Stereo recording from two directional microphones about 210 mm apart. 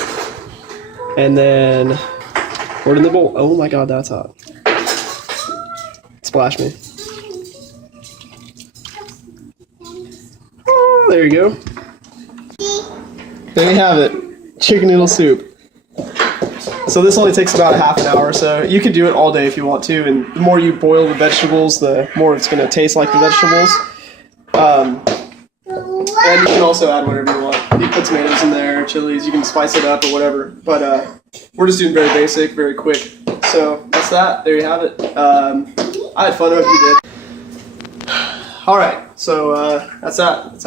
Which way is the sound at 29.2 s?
15° right (ahead or behind).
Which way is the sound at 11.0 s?
55° right (ahead or behind).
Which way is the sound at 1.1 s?
50° right (ahead or behind).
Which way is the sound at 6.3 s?
55° right (ahead or behind).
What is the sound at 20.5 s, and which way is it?
Speech, 25° right (ahead or behind).